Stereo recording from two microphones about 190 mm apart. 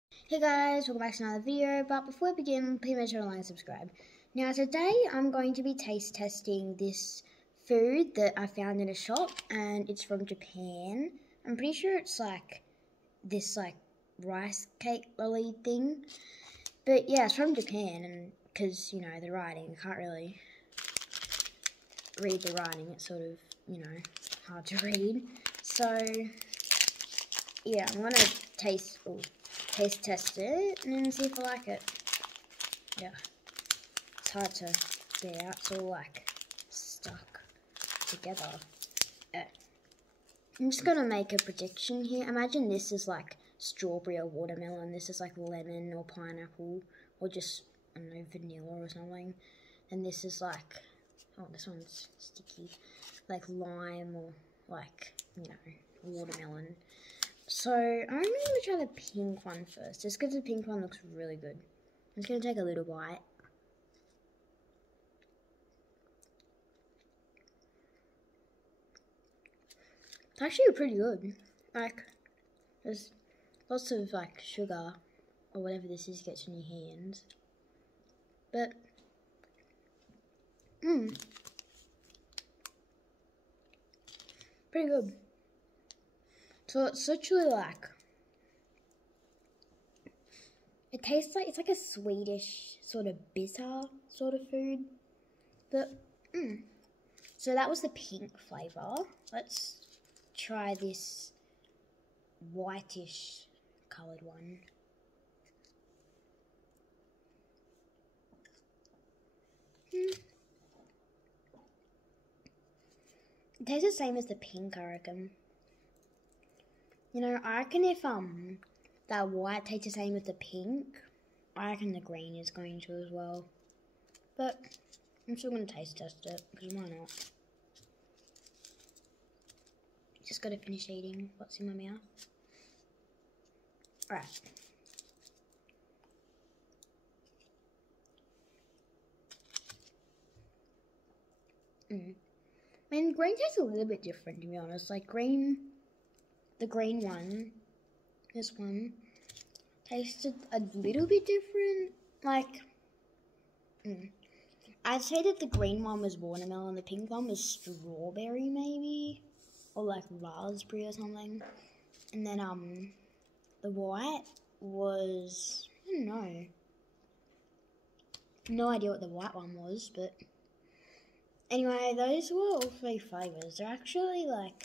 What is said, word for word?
Hey guys, welcome back to another video, but before we begin, please make sure to like and subscribe. Now today I'm going to be taste testing this food that I found in a shop, and it's from Japan. I'm pretty sure it's like this like rice cake lolly thing, but yeah, it's from Japan, and because you know the writing, I can't really read the writing, it's sort of, you know, hard to read. So yeah, I'm gonna taste oh, taste test it and then see if I like it. Yeah, it's hard to get out, it's all like stuck together. Yeah. I'm just gonna make a prediction here. Imagine this is like strawberry or watermelon, this is like lemon or pineapple, or just, I don't know, vanilla or something, and this is like, oh, this one's sticky, like lime or like, you know, watermelon. So I'm going to try the pink one first, just because the pink one looks really good. I'm just going to take a little bite. It's actually pretty good. Like, there's lots of like sugar or whatever this is gets in your hands. But, mmm, pretty good. So it's literally like, it tastes like, it's like a Swedish sort of bitter sort of food. But, mm. So that was the pink flavour. Let's try this whitish coloured one. Mm. It tastes the same as the pink, I reckon. You know, I reckon if um that white tastes the same as the pink, I reckon the green is going to as well. But I'm still going to taste test it, because why not? Just got to finish eating what's in my mouth. Alright. Mm. I mean, green tastes a little bit different, to be honest. Like, green... The green one, this one, tasted a little bit different. Like, mm. I'd say that the green one was watermelon, the pink one was strawberry maybe, or like raspberry or something. And then um, the white was, I don't know, no idea what the white one was, but anyway, those were all three flavours. They're actually like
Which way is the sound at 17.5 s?
20° left (ahead or behind).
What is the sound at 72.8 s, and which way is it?
Speech, centre (ahead or behind).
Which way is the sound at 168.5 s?
Centre (ahead or behind).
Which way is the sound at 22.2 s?
10° right (ahead or behind).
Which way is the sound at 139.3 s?
5° left (ahead or behind).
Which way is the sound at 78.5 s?
Centre (ahead or behind).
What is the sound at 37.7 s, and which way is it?
Crumpling, 10° left (ahead or behind).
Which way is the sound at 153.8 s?
Centre (ahead or behind).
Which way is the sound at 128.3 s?
Centre (ahead or behind).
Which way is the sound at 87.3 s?
Centre (ahead or behind).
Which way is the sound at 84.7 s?
Centre (ahead or behind).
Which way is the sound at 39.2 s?
30° left (ahead or behind).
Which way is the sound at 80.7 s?
Centre (ahead or behind).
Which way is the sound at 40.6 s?
Centre (ahead or behind).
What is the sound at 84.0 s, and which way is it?
Typing, 25° left (ahead or behind).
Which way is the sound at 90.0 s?
5° left (ahead or behind).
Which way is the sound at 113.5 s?
5° left (ahead or behind).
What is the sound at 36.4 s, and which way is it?
Computer keyboard, 5° left (ahead or behind).